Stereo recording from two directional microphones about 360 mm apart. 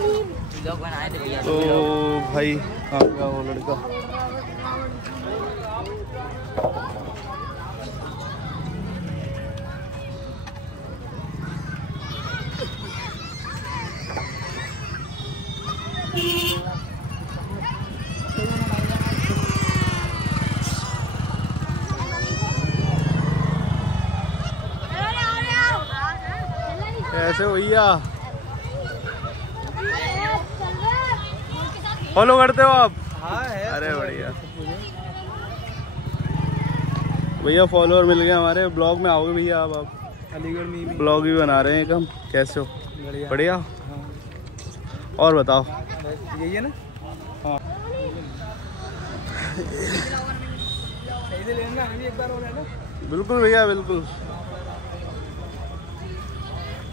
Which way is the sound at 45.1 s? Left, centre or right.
Centre.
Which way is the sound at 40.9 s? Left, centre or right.
Centre.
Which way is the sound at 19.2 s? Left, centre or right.
Centre.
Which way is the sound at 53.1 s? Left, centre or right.
Centre.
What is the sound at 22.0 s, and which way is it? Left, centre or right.
Vehicle, centre.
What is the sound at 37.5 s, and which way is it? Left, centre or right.
Speech, centre.